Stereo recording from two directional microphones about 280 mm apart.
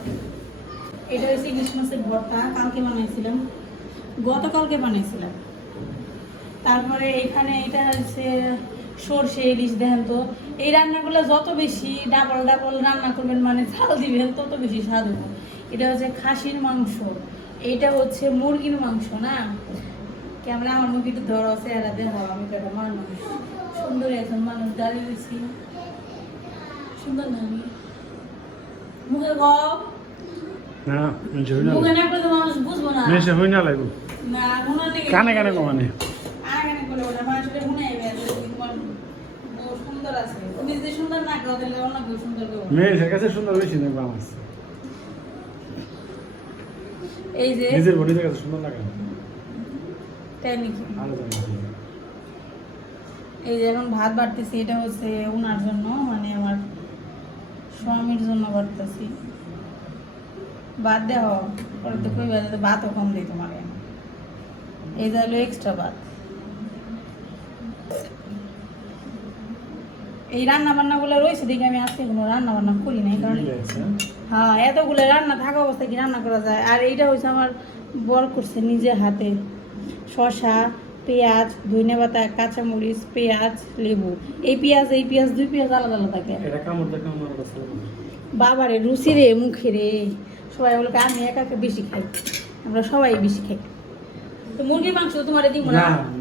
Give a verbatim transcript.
এটা হচ্ছে ইলিশ মাছের ভর্তা, কালকে বানাইছিলাম, গতকালকে বানাইছিলাম। তারপরে এখানে এটা হচ্ছে সরষে ইলিশ। দেখেন তো এই রান্নাগুলো যত বেশি ডাবল ডাবল রান্না করবেন, মানে ঝাল দিবেন, তত বেশি স্বাদ হবে। এটা হচ্ছে খাসির মাংস, এইটা হচ্ছে মুরগির মাংস না। ক্যামেরা আমার মুখে একটু ধর আছে, এরা দেখো আমি তো একটা মানুষ, সুন্দর একজন মানুষ দাঁড়িয়ে দিচ্ছি, সুন্দর না আমি মুখে গপ না মুখে না করলে মানুষ বুঝবো না, মেশে হই না লাগবে না, মনে থেকে কানে কানে কমানে কানে কানে করে ওটা মানুষের মনে আইবে তোমার সুন্দর আছে, তুমি যে সুন্দর না গাও তাহলে অন্য কেউ সুন্দর করবে, মেয়ের কাছে সুন্দর বেশি না বামাস। এই যে নিজের বডি থেকে সুন্দর লাগে তাই নাকি? এই যে এখন ভাত বাড়তেছি, এটা হচ্ছে ওনার জন্য, মানে আমার স্বামীর জন্য বাড়তেছি। ভাত দেওয়া পরে তো কই বাজে ভাতও কম দিই তোমার। এই যে হলো এক্সট্রা ভাত। এই রান্না বান্নাগুলো রয়েছে দেখে আমি আজকে কোনো রান্না বান্না করি নাই, কারণ হ্যাঁ এতগুলো রান্না থাকা অবস্থায় কি রান্না করা যায়। আর এইটা হচ্ছে আমার বর করছে নিজে হাতে, শসা, পেঁয়াজ, ধনিয়া পাতা, কাঁচামরিচ, পেঁয়াজ, লেবু। এই পেঁয়াজ এই পেঁয়াজ দুই পেঁয়াজ আলাদা আলাদা থাকে। বাবারে রুচি রে মুখে রে, সবাই বলবে আমি একা একা বেশি খাই, আমরা সবাই বেশি খাই। তো মুরগির মাংস তোমার দিব না।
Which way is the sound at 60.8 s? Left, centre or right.
Left.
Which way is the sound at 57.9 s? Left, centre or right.
Left.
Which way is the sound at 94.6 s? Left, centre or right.
Left.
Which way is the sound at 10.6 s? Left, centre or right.
Left.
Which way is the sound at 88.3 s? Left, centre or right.
Left.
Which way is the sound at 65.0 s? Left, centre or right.
Left.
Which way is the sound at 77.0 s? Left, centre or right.
Left.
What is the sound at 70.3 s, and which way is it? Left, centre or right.
A woman's voice, left.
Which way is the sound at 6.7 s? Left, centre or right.
Left.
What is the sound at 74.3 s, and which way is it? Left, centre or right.
A woman's voice, left.